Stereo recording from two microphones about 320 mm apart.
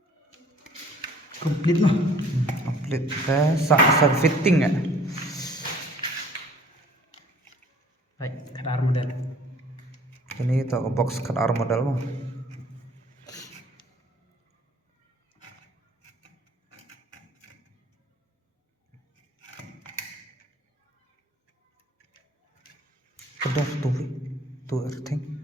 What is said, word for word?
Complete na. Complete ta sa sa fitting ah. Ay, kadar model. Ini to box kadar model mah. Kadar tu tu everything.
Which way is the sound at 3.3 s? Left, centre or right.
Centre.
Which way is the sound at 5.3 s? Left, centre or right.
Centre.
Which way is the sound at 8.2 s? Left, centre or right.
Centre.